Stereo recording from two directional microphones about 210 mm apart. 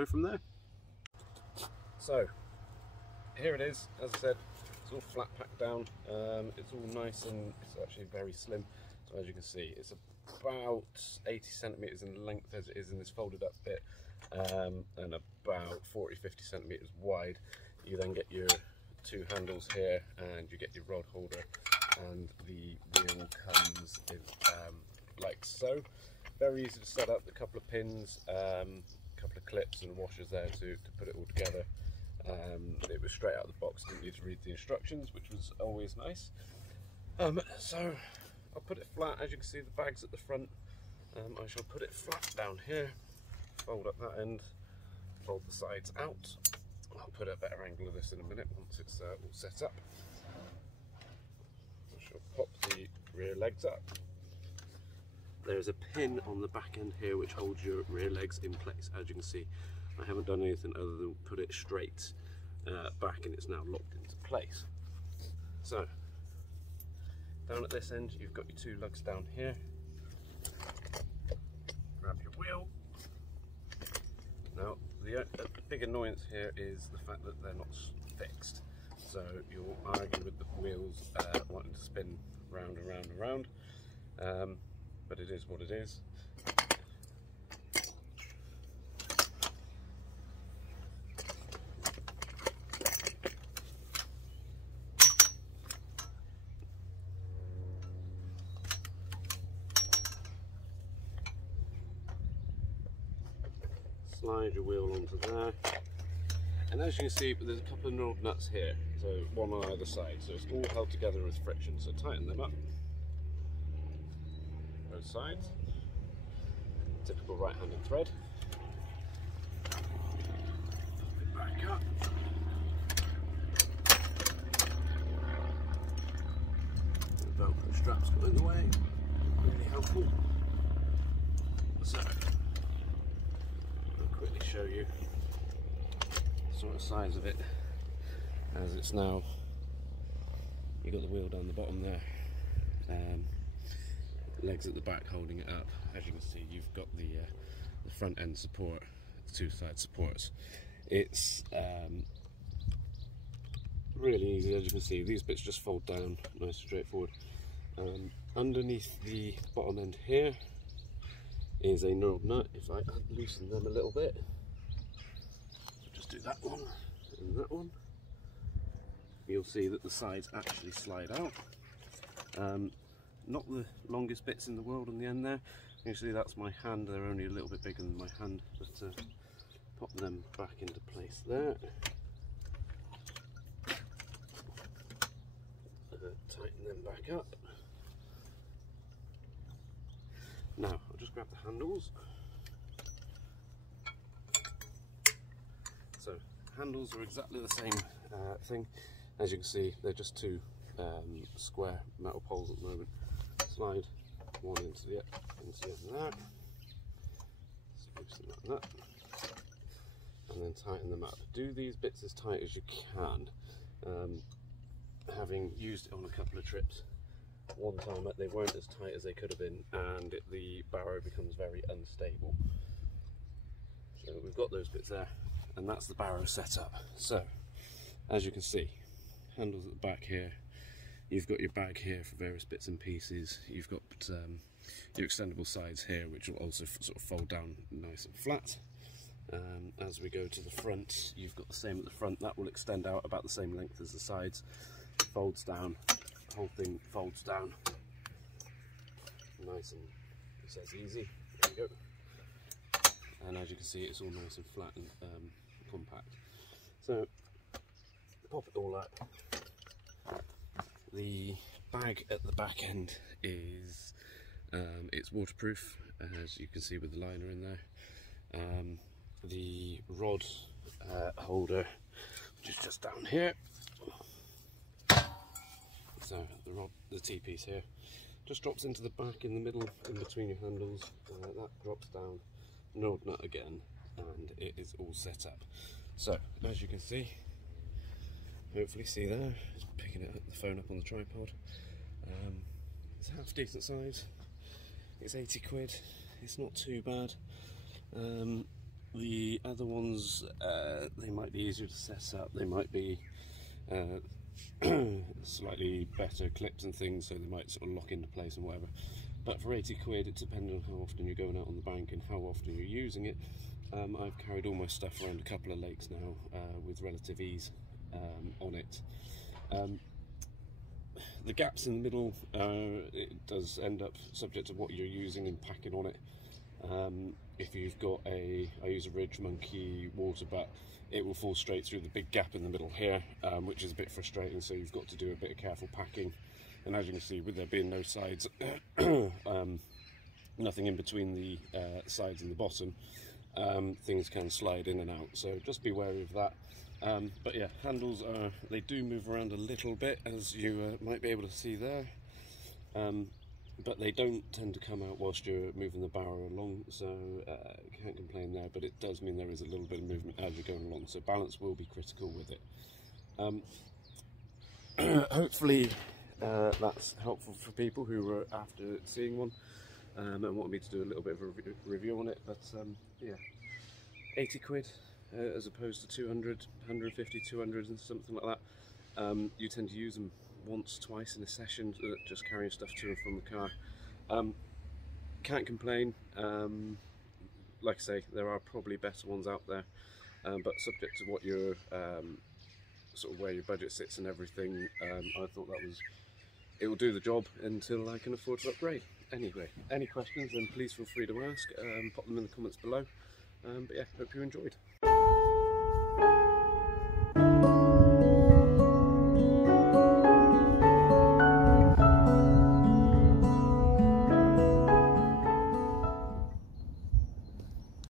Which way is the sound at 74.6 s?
5° left (ahead or behind).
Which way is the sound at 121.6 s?
10° left (ahead or behind).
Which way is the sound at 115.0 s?
5° left (ahead or behind).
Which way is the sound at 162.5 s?
25° right (ahead or behind).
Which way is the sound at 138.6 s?
20° right (ahead or behind).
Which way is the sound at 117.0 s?
5° left (ahead or behind).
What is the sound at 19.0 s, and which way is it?
Speech, 5° left (ahead or behind).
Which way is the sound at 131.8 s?
5° left (ahead or behind).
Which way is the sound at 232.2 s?
50° right (ahead or behind).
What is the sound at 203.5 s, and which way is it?
Speech, 25° right (ahead or behind).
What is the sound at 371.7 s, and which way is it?
Speech, 5° left (ahead or behind).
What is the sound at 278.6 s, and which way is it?
A man's voice, 35° right (ahead or behind).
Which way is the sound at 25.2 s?
5° left (ahead or behind).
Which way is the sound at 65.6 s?
Centre (ahead or behind).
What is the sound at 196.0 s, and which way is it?
Cutlery, 15° right (ahead or behind).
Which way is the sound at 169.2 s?
5° left (ahead or behind).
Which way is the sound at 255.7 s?
25° right (ahead or behind).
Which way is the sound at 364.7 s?
30° right (ahead or behind).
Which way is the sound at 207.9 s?
20° right (ahead or behind).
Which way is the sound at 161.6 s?
25° right (ahead or behind).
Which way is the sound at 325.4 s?
30° right (ahead or behind).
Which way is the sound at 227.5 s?
30° right (ahead or behind).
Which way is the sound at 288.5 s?
40° right (ahead or behind).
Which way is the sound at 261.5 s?
25° right (ahead or behind).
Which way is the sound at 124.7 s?
15° right (ahead or behind).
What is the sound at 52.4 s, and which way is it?
Speech, 5° right (ahead or behind).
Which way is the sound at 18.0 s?
10° left (ahead or behind).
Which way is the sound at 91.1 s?
15° left (ahead or behind).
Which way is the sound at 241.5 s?
15° right (ahead or behind).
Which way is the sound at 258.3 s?
10° right (ahead or behind).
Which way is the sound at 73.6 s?
15° left (ahead or behind).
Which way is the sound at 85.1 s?
5° left (ahead or behind).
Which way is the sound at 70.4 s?
15° left (ahead or behind).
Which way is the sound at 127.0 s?
15° left (ahead or behind).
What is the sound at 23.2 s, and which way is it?
Cutlery, 25° left (ahead or behind).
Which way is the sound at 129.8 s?
20° right (ahead or behind).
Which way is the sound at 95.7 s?
10° left (ahead or behind).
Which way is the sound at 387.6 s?
5° left (ahead or behind).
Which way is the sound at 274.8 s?
20° left (ahead or behind).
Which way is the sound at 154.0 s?
30° right (ahead or behind).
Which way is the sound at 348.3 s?
35° right (ahead or behind).